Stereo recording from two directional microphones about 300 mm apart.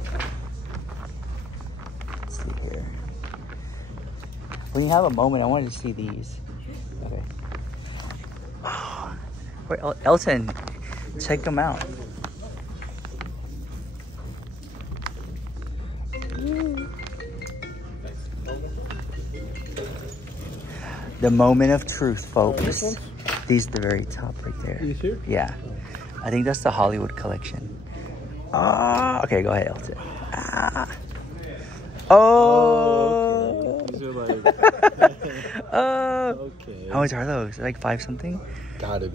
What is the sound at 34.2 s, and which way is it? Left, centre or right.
Speech, centre.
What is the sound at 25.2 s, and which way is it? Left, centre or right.
Speech, centre.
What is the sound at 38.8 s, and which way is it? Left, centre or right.
Speech, centre.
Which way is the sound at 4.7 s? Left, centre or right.
Centre.